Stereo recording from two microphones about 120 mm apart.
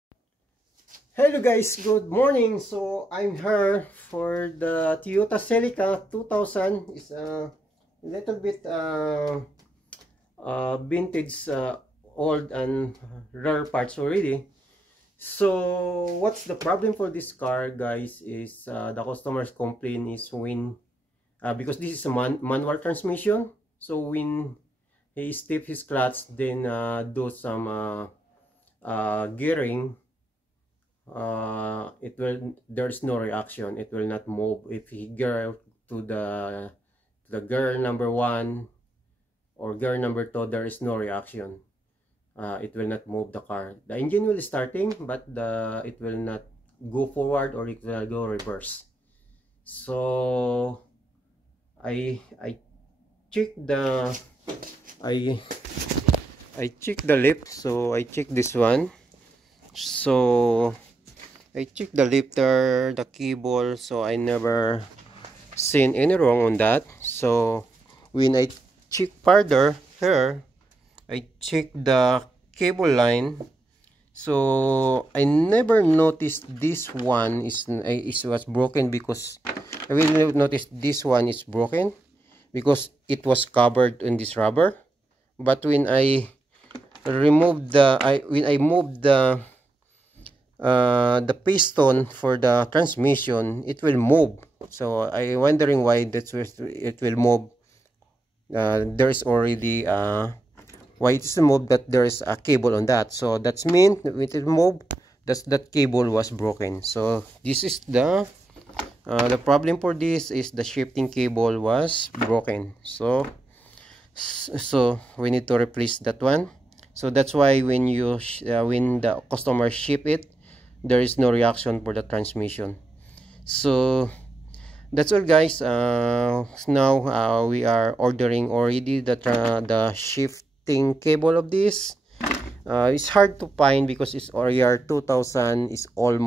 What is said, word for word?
Hello guys, good morning. So I'm here for the Toyota Celica two thousand. It's a little bit uh, uh, vintage, uh, old and rare parts already. So what's the problem for this car, guys, is uh, the customer's complaint is when uh, because this is a man manual transmission, so when he steps his clutch, then uh, do some uh, uh, gearing, uh it will there's no reaction, it will not move. If he gear to the to the gear number one or gear number two, there is no reaction. Uh, it will not move the car. The engine will starting, but the it will not go forward or it will go reverse. So I I check the I I check the lip. So I check this one. So I check the lifter, the cable, so I never seen any wrong on that. So when I check further here, I check the cable line. So I never noticed this one is, is was broken, because I will notice this one is broken because it was covered in this rubber. But when I remove the I when I move the Uh, the piston for the transmission, it will move. So I wondering why that's where it will move. Uh, there is already uh, why it is moved, that there is a cable on that. So that's mean when it move, that's that cable was broken. So this is the uh, the problem for this is the shifting cable was broken. So so we need to replace that one. So that's why when you uh, when the customer ship it, there is no reaction for the transmission. So that's all, guys. Uh, now uh, we are ordering already the the shifting cable of this. Uh, it's hard to find because it's year two thousand is almost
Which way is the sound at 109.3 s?
5° left (ahead or behind).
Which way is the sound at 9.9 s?
10° left (ahead or behind).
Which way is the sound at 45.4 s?
10° left (ahead or behind).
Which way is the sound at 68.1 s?
35° left (ahead or behind).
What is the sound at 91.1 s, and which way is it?
Speech, 40° right (ahead or behind).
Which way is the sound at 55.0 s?
40° left (ahead or behind).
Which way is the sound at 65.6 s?
20° left (ahead or behind).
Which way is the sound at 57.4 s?
30° left (ahead or behind).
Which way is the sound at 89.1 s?
15° left (ahead or behind).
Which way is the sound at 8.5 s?
Centre (ahead or behind).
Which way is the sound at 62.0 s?
5° right (ahead or behind).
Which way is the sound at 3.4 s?
10° left (ahead or behind).